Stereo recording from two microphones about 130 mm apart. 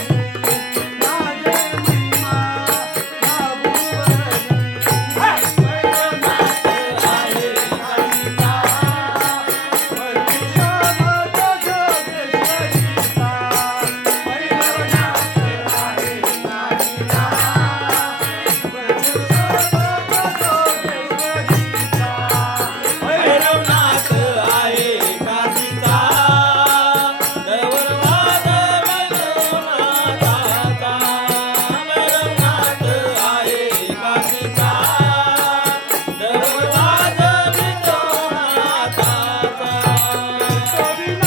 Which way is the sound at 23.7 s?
70° right (ahead or behind).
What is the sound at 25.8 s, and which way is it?
Music, 60° right (ahead or behind).